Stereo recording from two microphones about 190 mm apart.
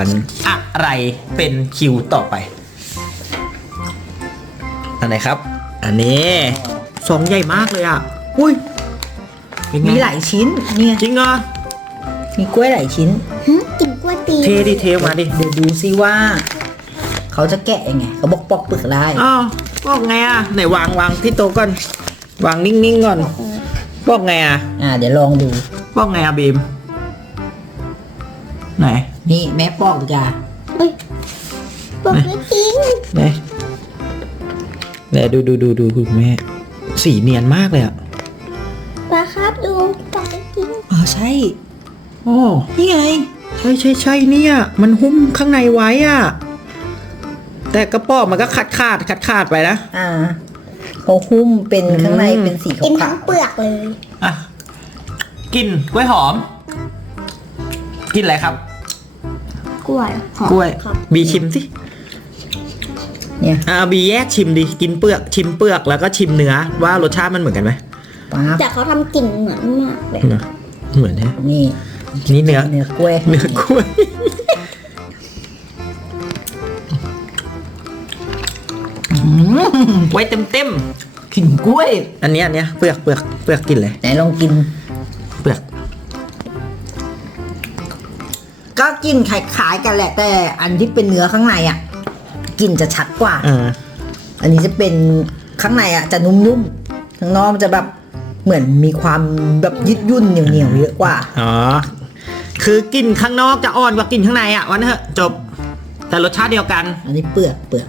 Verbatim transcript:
อะไรเป็นคิวต่อไปอันไหนครับอันนี้ซองใหญ่มากเลยอ่ะอุ้ยมีหลายชิ้นเนี่ยจริงเหรอมีกล้วยหลายชิ้นกินกล้วยตีเทดิเทมาดิเดี๋ยวดูซิว่าเขาจะแกะยังไงเขาบอกปอกเปลือกได้อ้าวปอกไงอ่ะไหนวางวางที่โต๊ะก่อนวางนิ่งๆก่อนปอกไงอ่ะอ่าเดี๋ยวลองดูปอกไงอ่ะบีมไหนนี่แม่ปอกจ้ะเฮ้ยปอกไม่จริงไหนไหนดูดูดูดูคุณแม่สีเนียนมากเลยอ่ะป้าครับดูปอกไม่จริงอ๋อใช่โอ้นี่ไงใช่ใช่ใช่เนี่ยมันหุ้มข้างในไว้อ่ะแต่กระป๋องมันก็ขาดขาดขาดขาดไปนะอ่าเขาหุ้มเป็นข้างในเป็นสีขาวกินทั้งเปลือกเลยอ่ะกินกล้วยหอมกินอะไรครับกล้วยกล้วยบีชิมสิเนี่ยอ่าบีแยกชิมดิกินเปลือกชิมเปลือกแล้วก็ชิมเนื้อว่ารสชาติมันเหมือนกันไหมแต่เขาทำกลิ่นเหมือนมากเลยเหมือนเนี่ยนี่นี่เนื้อเนื้อกล้วยเนื้อกล้วยกล้วยเต็มเต็มกินกล้วยอันนี้อันนี้เปลือกเปลือกเปลือกกินเลยไหนลองกินเปลือกก็กินคล้ายๆกันแหละแต่อันที่เป็นเนื้อข้างในอ่ะกินจะชัดกว่าอันนี้จะเป็นข้างในอ่ะจะนุ่มๆข้างนอกมันจะแบบเหมือนมีความแบบยืดยุ่นเหนียวๆเยอะกว่าอ๋อคือกินข้างนอกจะอ่อนกว่ากินข้างในอ่ะวันเถอะจบแต่รสชาติเดียวกันอันนี้เปลือกเปลือก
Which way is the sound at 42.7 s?
35° right (ahead or behind).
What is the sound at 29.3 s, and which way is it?
Speech, 40° right (ahead or behind).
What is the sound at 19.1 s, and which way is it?
Speech, 5° right (ahead or behind).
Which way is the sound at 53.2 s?
30° left (ahead or behind).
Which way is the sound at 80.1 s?
Centre (ahead or behind).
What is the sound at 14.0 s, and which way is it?
A child's voice, 40° left (ahead or behind).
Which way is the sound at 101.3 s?
Centre (ahead or behind).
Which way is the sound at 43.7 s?
Centre (ahead or behind).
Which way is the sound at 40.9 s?
35° right (ahead or behind).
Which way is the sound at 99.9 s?
15° right (ahead or behind).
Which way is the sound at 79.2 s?
10° left (ahead or behind).